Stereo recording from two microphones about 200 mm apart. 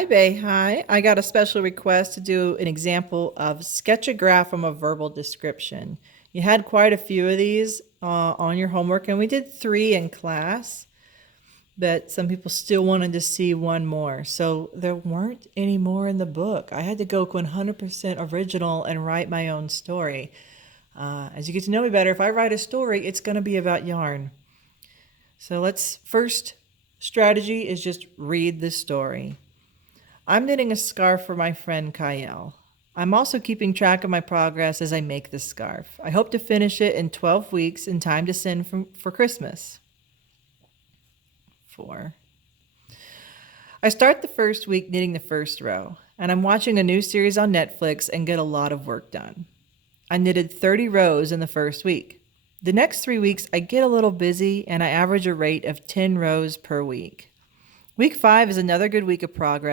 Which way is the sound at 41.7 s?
40° right (ahead or behind).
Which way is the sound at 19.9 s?
40° right (ahead or behind).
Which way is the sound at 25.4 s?
40° right (ahead or behind).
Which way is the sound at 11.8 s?
40° right (ahead or behind).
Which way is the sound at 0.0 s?
45° right (ahead or behind).